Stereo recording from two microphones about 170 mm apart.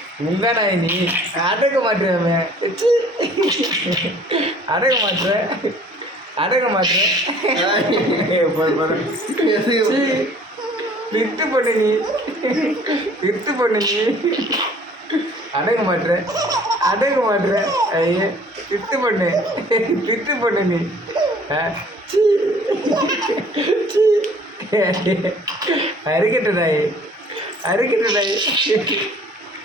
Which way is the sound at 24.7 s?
25° right (ahead or behind).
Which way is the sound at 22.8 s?
25° right (ahead or behind).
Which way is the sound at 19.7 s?
25° right (ahead or behind).